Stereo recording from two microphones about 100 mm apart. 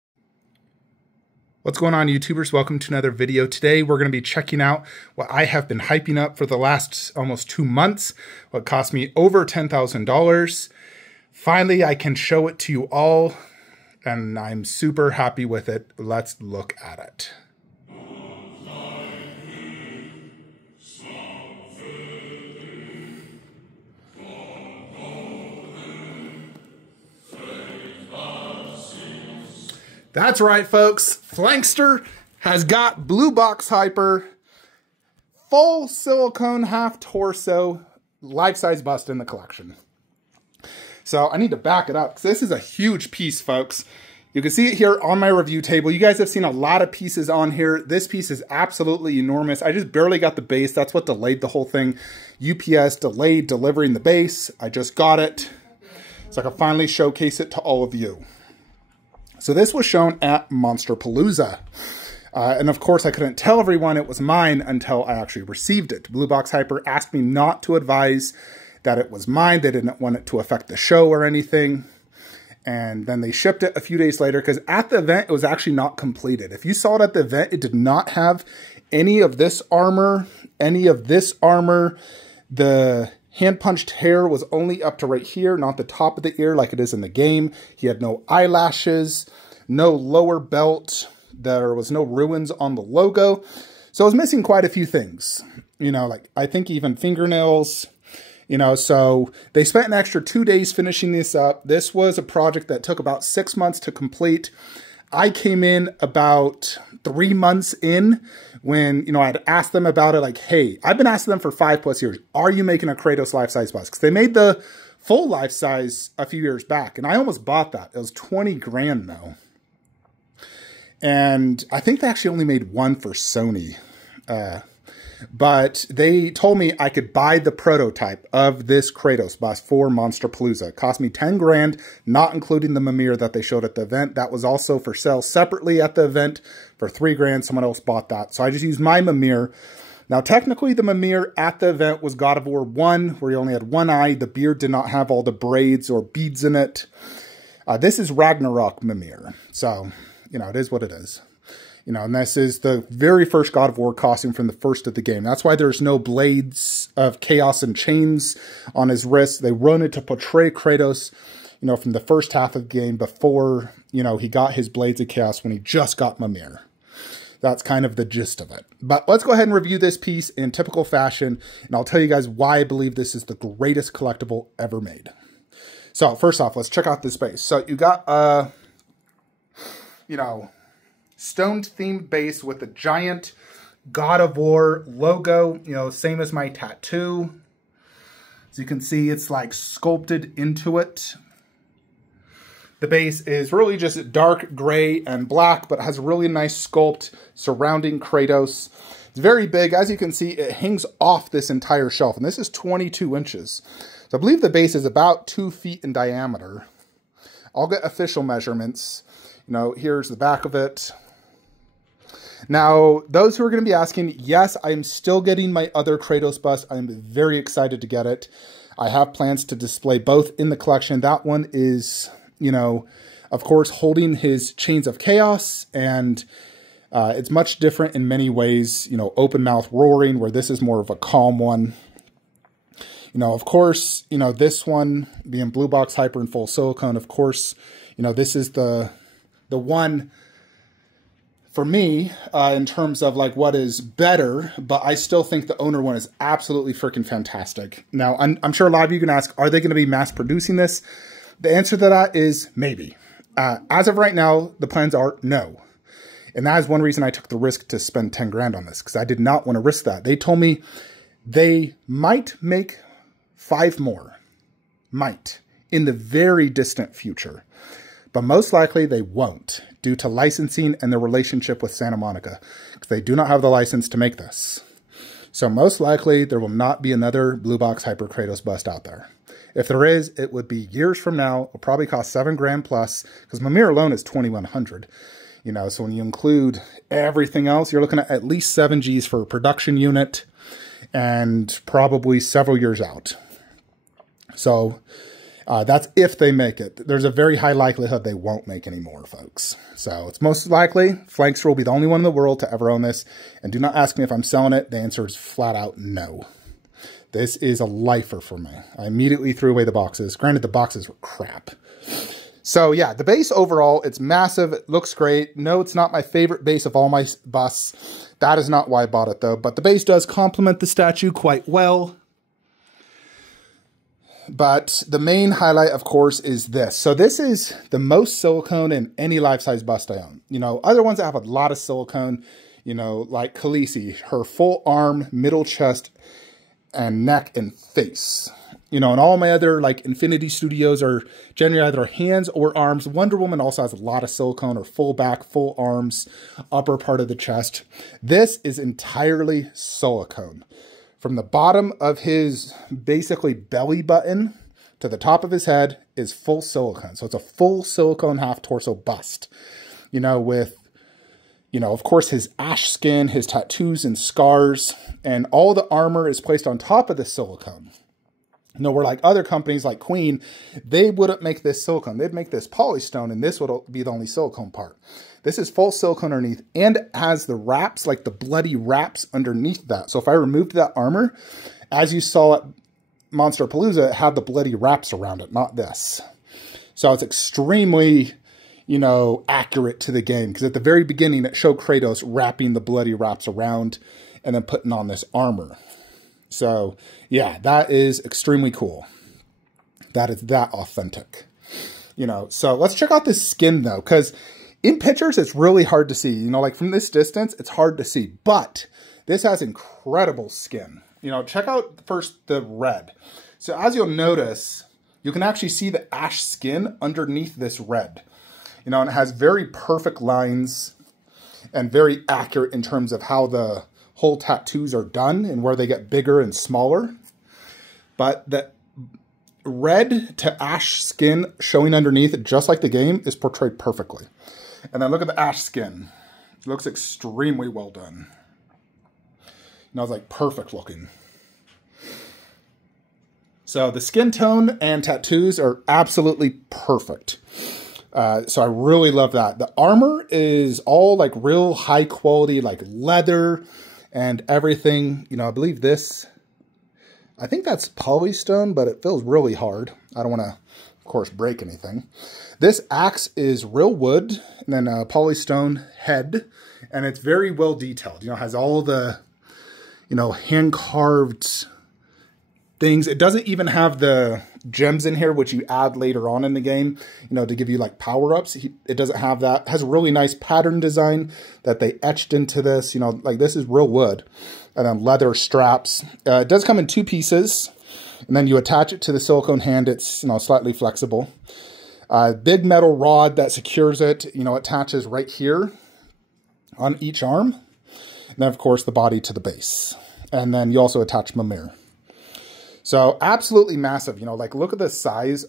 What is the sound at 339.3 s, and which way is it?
Speech, 60° right (ahead or behind).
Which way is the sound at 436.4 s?
15° right (ahead or behind).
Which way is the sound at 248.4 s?
45° right (ahead or behind).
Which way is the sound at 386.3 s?
55° right (ahead or behind).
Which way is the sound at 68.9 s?
35° right (ahead or behind).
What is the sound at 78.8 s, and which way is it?
Speech, 40° right (ahead or behind).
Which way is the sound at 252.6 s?
20° right (ahead or behind).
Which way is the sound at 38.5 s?
30° right (ahead or behind).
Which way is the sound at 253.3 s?
40° right (ahead or behind).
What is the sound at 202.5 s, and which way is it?
Speech, 25° right (ahead or behind).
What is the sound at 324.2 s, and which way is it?
Speech, 80° right.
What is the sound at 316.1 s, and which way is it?
Speech, 45° right (ahead or behind).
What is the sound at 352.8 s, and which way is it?
Speech, 30° right (ahead or behind).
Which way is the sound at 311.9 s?
60° right (ahead or behind).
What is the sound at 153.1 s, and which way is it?
Speech, 25° right (ahead or behind).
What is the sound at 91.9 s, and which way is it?
Speech, 30° right (ahead or behind).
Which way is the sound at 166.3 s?
50° right (ahead or behind).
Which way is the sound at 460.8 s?
50° right (ahead or behind).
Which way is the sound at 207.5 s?
40° right (ahead or behind).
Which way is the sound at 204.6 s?
55° right (ahead or behind).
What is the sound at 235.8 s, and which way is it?
Speech, 60° right (ahead or behind).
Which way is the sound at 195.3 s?
35° right (ahead or behind).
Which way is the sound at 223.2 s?
55° right (ahead or behind).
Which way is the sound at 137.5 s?
20° right (ahead or behind).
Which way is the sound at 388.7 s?
75° right (ahead or behind).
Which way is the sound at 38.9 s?
15° right (ahead or behind).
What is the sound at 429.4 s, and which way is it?
Speech, 20° right (ahead or behind).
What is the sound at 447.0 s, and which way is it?
Speech, 60° right (ahead or behind).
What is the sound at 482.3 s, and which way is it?
Speech, 40° right (ahead or behind).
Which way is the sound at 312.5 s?
30° right (ahead or behind).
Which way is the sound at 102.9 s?
35° right (ahead or behind).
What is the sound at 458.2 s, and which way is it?
Speech, 35° right (ahead or behind).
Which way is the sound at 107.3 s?
30° right (ahead or behind).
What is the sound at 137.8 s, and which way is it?
Speech, 30° right (ahead or behind).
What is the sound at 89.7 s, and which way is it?
Speech, 30° right (ahead or behind).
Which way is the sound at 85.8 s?
35° right (ahead or behind).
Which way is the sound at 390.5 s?
40° right (ahead or behind).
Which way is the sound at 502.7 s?
70° right (ahead or behind).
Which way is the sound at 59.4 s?
30° right (ahead or behind).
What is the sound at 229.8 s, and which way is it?
Speech, 45° right (ahead or behind).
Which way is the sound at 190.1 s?
20° left (ahead or behind).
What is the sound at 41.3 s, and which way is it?
Speech, 60° right (ahead or behind).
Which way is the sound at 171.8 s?
35° right (ahead or behind).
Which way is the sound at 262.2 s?
30° right (ahead or behind).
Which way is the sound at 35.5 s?
45° right (ahead or behind).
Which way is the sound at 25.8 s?
45° left (ahead or behind).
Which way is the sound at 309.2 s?
30° right (ahead or behind).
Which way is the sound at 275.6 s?
50° right (ahead or behind).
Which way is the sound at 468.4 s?
45° right (ahead or behind).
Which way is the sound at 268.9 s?
55° right (ahead or behind).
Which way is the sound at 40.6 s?
40° right (ahead or behind).